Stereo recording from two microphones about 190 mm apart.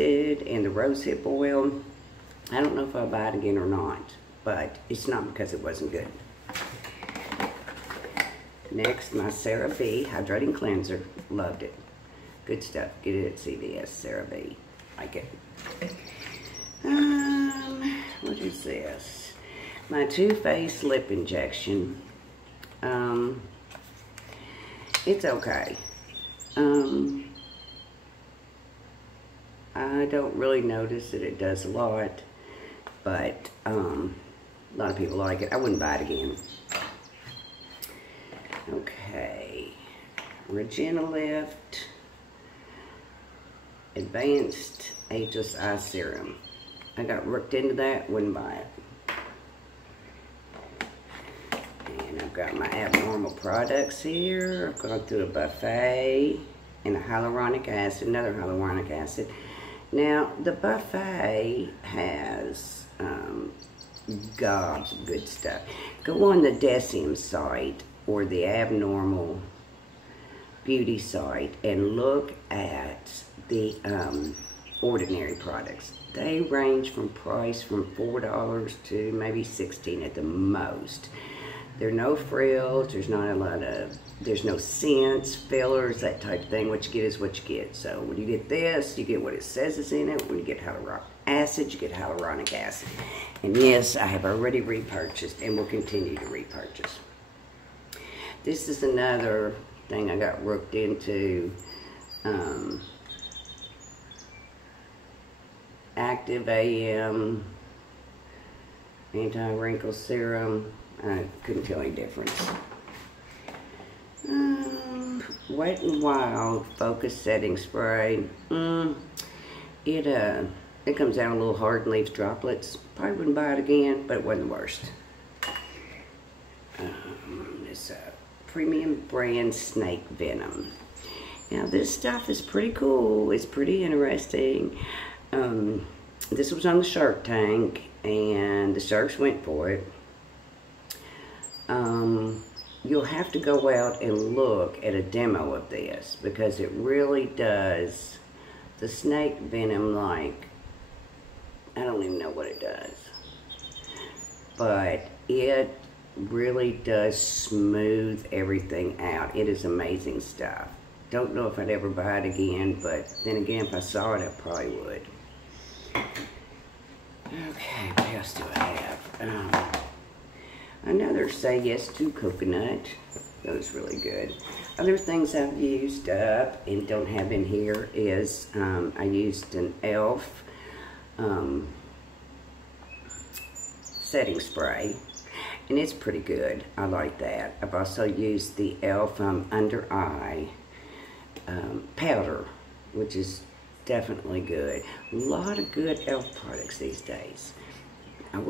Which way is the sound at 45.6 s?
10° left (ahead or behind).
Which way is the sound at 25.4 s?
15° left (ahead or behind).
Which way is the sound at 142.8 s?
5° left (ahead or behind).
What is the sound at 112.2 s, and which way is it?
Speech, 30° right (ahead or behind).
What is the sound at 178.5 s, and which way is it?
Speech, 5° left (ahead or behind).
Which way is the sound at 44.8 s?
5° left (ahead or behind).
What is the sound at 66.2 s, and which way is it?
Speech, 5° left (ahead or behind).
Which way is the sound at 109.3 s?
5° left (ahead or behind).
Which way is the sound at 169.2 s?
5° left (ahead or behind).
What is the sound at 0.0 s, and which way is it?
Speech, 5° left (ahead or behind).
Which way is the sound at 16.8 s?
5° left (ahead or behind).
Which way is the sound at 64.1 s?
5° left (ahead or behind).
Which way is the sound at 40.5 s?
5° left (ahead or behind).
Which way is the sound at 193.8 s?
5° left (ahead or behind).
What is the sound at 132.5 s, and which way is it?
Speech, 5° left (ahead or behind).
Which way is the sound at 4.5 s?
5° left (ahead or behind).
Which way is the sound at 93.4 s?
25° right (ahead or behind).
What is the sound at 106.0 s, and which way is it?
Speech, 5° left (ahead or behind).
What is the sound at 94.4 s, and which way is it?
Speech, 5° left (ahead or behind).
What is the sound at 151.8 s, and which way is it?
Speech, 5° left (ahead or behind).